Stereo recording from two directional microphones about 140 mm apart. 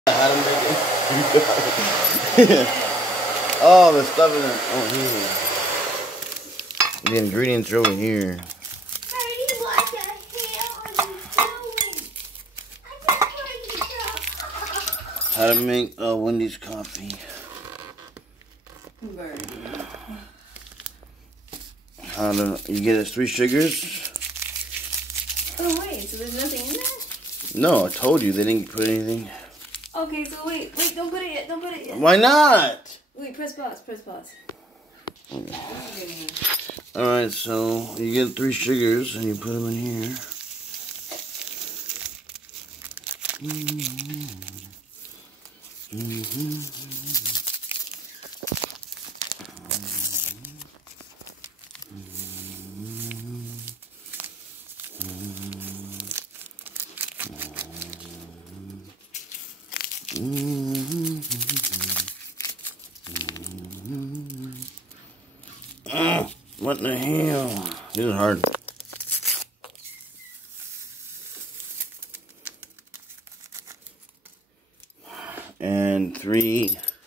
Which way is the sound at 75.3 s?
20° right (ahead or behind).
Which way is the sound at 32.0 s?
5° left (ahead or behind).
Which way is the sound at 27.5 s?
10° left (ahead or behind).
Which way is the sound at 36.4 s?
5° left (ahead or behind).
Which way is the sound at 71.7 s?
15° right (ahead or behind).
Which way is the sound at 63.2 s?
25° left (ahead or behind).